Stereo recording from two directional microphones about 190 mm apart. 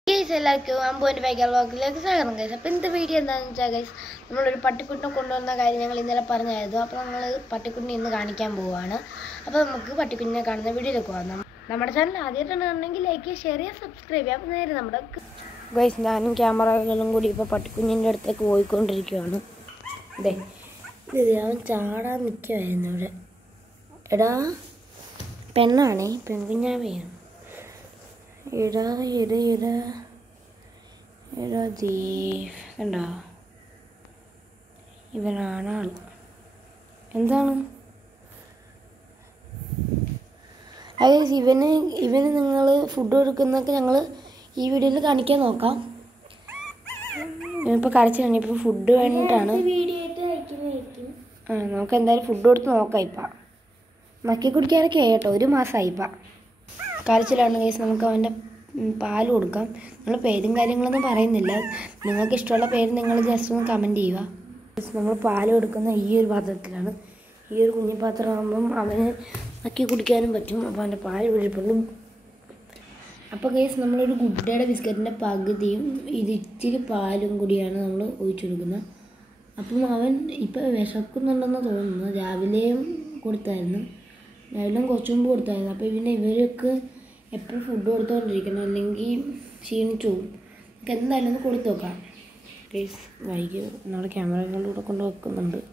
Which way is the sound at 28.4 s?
15° right (ahead or behind).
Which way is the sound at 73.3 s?
5° right (ahead or behind).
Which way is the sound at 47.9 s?
5° right (ahead or behind).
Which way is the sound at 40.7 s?
20° right (ahead or behind).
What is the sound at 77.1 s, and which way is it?
A woman's voice, 35° left (ahead or behind).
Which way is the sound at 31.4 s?
20° right (ahead or behind).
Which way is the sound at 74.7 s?
5° left (ahead or behind).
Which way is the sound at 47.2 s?
5° right (ahead or behind).